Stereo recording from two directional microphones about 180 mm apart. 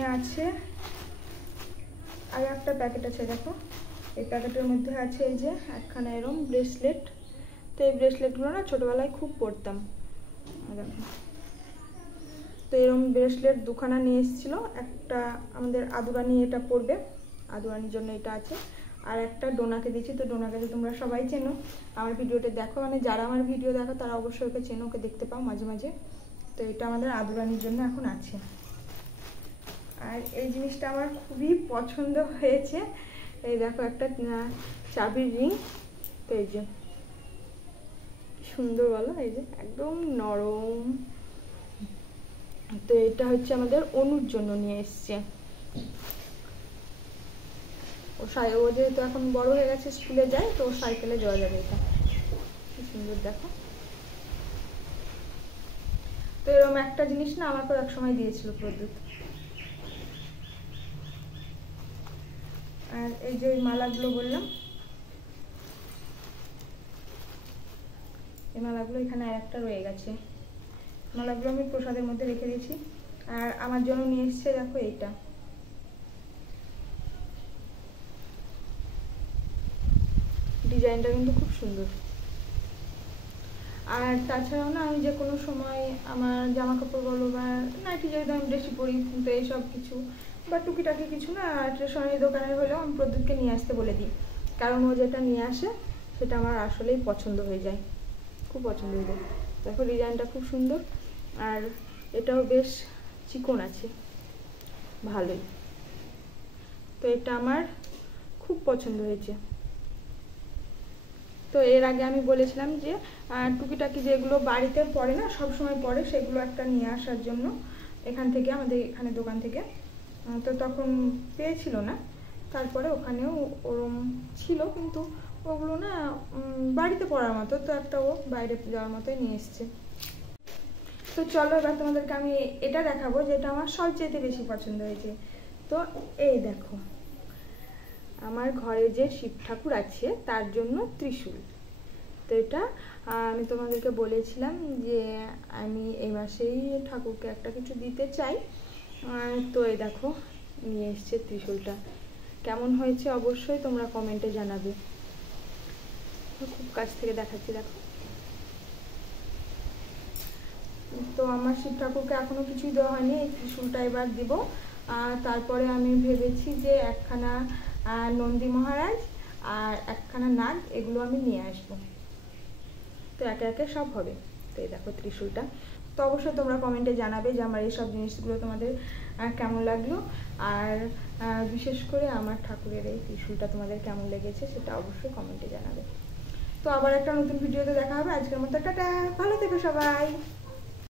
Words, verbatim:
আছে আর একটা প্যাকেট আছে, দেখো এই প্যাকেটের মধ্যে আছে এই যে একখানা এরকম ব্রেসলেট। তো এই ব্রেসলেটগুলো না ছোটোবেলায় খুব পরতাম, দেখো। তো এরকম ব্রেসলেট দুখানা নিয়ে এসেছিলো, একটা আমাদের আদুরানি এটা পরবে, আদুরানির জন্য এটা আছে, আর একটা ডোনাকে দিয়েছি। তো ডোনাকে তো তোমরা সবাই চেনো, আমার ভিডিওটা দেখো, মানে যারা আমার ভিডিও দেখো তারা অবশ্যই ওকে চেনো, ওকে দেখতে পাও মাঝে মাঝে। তো এটা আমাদের আদুরানির জন্য এখন আছে। আর এই জিনিসটা আমার খুবই পছন্দ হয়েছে, এই দেখো একটা চাবির রিং। তো এই যে সুন্দর বলো, এই যে একদম নরম। তো এটা হচ্ছে আমাদের অনুর জন্য নিয়ে এসছে, ও সাই ও যেহেতু এখন বড় হয়ে গেছে, স্কুলে যায়, তো ও সাইকেলে যাওয়া যাবে। এটা কি সুন্দর দেখো। তো এরকম একটা জিনিস না আমাকে এক সময় দিয়েছিল প্রদ্যুৎ। আর এই যে মালাগুলো বললাম, এই মালাগুলো এখানে আর একটা রয়ে গেছে, মালাগুলো আমি প্রসাদের মধ্যে রেখে দিয়েছি। আর আমার জন্য নিয়ে এসছে দেখো এইটা, ডিজাইনটা কিন্তু খুব সুন্দর। আর তাছাড়াও না আমি যে কোনো সময় আমার জামা কাপড় বলো বা নাইটি যেহেতু আমি বেশি পরি, কিন্তু এইসব কিছু বা টুকিটাকি কিছু না স্টেশনারি দোকানের হলেও আমি প্রদ্যুৎকে নিয়ে আসতে বলে দিই, কারণ ও যেটা নিয়ে আসে সেটা আমার আসলেই পছন্দ হয়ে যায়, খুব পছন্দ হয়ে যায়। দেখো ডিজাইনটা খুব সুন্দর, আর এটাও বেশ চিকন আছে, ভালোই। তো এটা আমার খুব পছন্দ হয়েছে। তো এর আগে আমি বলেছিলাম যে টুকিটাকি যেগুলো বাড়িতে পড়ে না, সব সময় পড়ে, সেগুলো একটা নিয়ে আসার জন্য এখান থেকে, আমাদের এখানে দোকান থেকে। তো তখন পেয়েছিল না, তারপরে ওখানেও ওরম ছিল, কিন্তু ওগুলো না বাড়িতে পড়ার মতো, তো একটা ও বাইরে যাওয়ার মতোই নিয়ে এসছে। তো চলো এবার তোমাদেরকে আমি এটা দেখাবো যেটা আমার সবচেয়ে বেশি পছন্দ হয়েছে। তো এই দেখো, আমার ঘরে যে শিব ঠাকুর আছে তার জন্য ত্রিশূল। তো এটা আমি তোমাদেরকে বলেছিলাম যে আমি এই মাসেই ঠাকুরকে একটা কিছু দিতে চাই। তো এই দেখো নিয়ে এসছে ত্রিশূলটা, কেমন হয়েছে অবশ্যই তোমরা কমেন্টে জানাবে। খুব কাছ থেকে দেখাচ্ছি, দেখো। তো আমার শিব ঠাকুরকে এখনো কিছুই দেওয়া হয়নি, এই ত্রিশূলটা এবার দিব। আর তারপরে আমি ভেবেছি যে একখানা নন্দী মহারাজ আর একখানা নাগ, এগুলো আমি নিয়ে আসবো। তো একে একে সব হবে। তো এই দেখো ত্রিশূলটা। তো অবশ্যই তোমরা কমেন্টে জানাবে যে আমার এইসব জিনিসগুলো তোমাদের কেমন লাগলো, আর বিশেষ করে আমার ঠাকুরের এই ত্রিশূলটা তোমাদের কেমন লেগেছে সেটা অবশ্যই কমেন্টে জানাবে। তো আবার একটা নতুন ভিডিওতে দেখা হবে। আজকের মতো টাটা, ভালো থেকো সবাই।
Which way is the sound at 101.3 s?
10° left (ahead or behind).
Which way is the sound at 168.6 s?
10° left (ahead or behind).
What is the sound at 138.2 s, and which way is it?
A woman's voice, 10° left (ahead or behind).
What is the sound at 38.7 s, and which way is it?
A woman's voice, 10° left (ahead or behind).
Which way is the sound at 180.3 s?
10° left (ahead or behind).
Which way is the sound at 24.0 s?
15° left (ahead or behind).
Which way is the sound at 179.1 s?
10° left (ahead or behind).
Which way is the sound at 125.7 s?
10° left (ahead or behind).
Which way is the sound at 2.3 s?
10° left (ahead or behind).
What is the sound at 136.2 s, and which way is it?
A woman's voice, 10° left (ahead or behind).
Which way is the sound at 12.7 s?
15° left (ahead or behind).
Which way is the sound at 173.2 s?
10° left (ahead or behind).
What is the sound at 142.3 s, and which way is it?
Speech, 10° left (ahead or behind).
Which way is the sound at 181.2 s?
10° left (ahead or behind).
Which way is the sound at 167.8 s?
10° left (ahead or behind).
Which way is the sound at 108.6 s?
10° left (ahead or behind).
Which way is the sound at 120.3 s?
15° left (ahead or behind).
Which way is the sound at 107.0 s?
5° left (ahead or behind).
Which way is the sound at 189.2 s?
15° left (ahead or behind).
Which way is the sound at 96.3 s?
10° left (ahead or behind).